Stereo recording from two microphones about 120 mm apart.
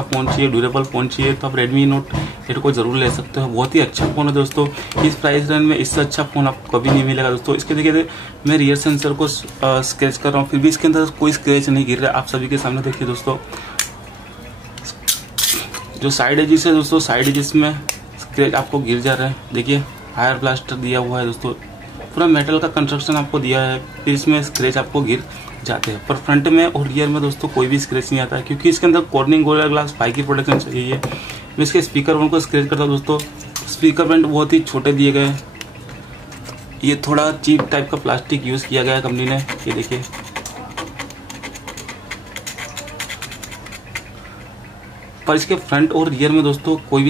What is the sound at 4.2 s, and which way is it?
Speech, 20° right (ahead or behind).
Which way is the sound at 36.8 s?
30° right (ahead or behind).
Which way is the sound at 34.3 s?
50° right (ahead or behind).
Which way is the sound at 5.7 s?
55° right (ahead or behind).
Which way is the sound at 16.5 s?
55° right (ahead or behind).